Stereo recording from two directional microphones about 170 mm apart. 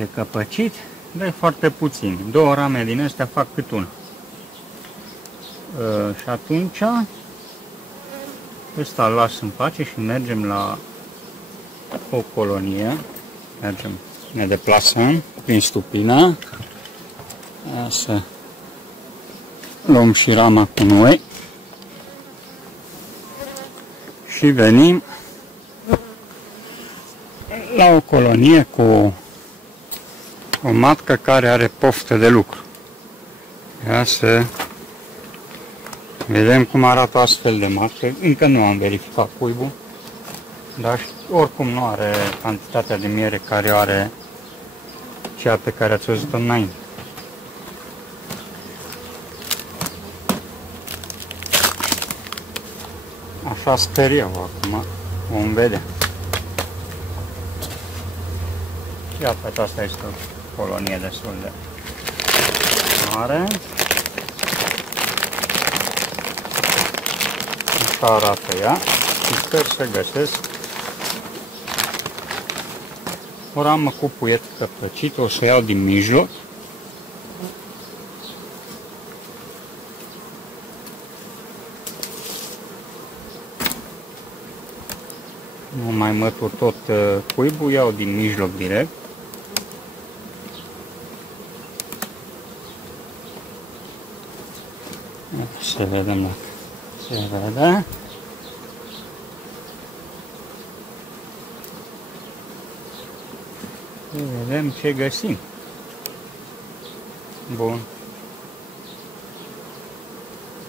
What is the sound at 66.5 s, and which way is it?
Crumpling, 15° right (ahead or behind).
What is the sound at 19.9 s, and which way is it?
Speech, 25° left (ahead or behind).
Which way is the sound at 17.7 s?
30° left (ahead or behind).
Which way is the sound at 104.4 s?
10° left (ahead or behind).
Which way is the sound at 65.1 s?
10° right (ahead or behind).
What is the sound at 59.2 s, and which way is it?
Speech, 10° left (ahead or behind).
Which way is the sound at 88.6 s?
10° left (ahead or behind).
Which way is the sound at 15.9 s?
30° left (ahead or behind).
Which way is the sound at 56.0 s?
5° right (ahead or behind).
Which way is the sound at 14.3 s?
50° left (ahead or behind).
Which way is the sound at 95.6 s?
40° left (ahead or behind).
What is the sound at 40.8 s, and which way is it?
Speech, 10° left (ahead or behind).